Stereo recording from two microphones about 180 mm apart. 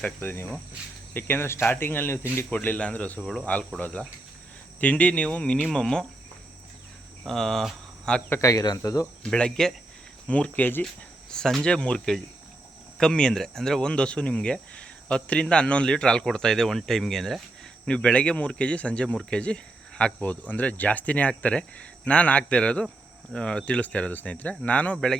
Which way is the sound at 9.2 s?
5° left (ahead or behind).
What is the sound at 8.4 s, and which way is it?
Speech, 20° left (ahead or behind).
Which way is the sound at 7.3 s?
Centre (ahead or behind).